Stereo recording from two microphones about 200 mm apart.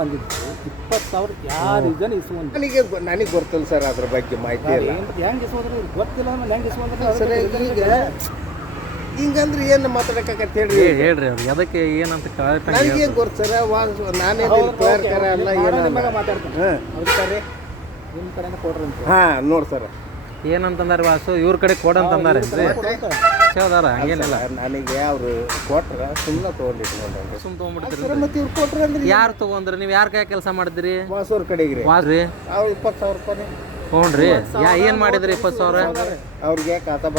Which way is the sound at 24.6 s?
20° right (ahead or behind).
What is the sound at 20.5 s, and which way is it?
Speech, 60° right (ahead or behind).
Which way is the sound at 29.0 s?
65° right (ahead or behind).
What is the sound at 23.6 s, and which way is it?
Speech, 75° right (ahead or behind).